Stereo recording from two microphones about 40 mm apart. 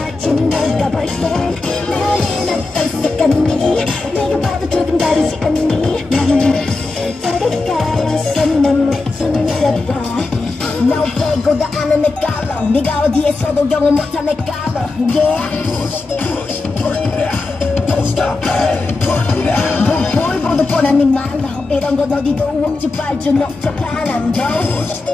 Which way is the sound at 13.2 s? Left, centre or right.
Left.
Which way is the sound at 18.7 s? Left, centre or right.
Left.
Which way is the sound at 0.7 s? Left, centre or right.
Centre.